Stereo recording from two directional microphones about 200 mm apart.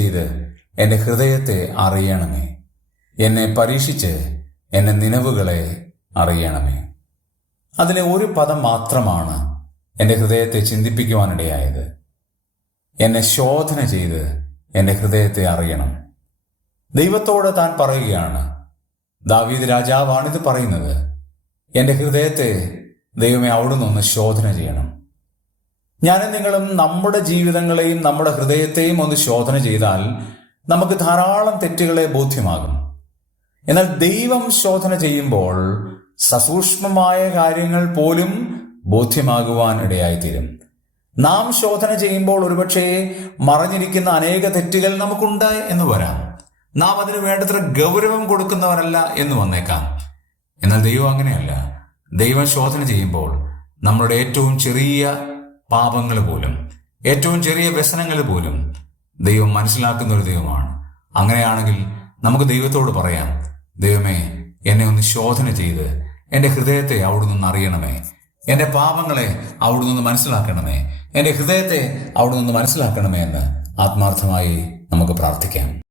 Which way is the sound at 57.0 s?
40° left (ahead or behind).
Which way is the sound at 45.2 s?
35° left (ahead or behind).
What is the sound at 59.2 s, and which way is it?
A man's voice, 40° left (ahead or behind).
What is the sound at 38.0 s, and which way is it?
Speech, 20° left (ahead or behind).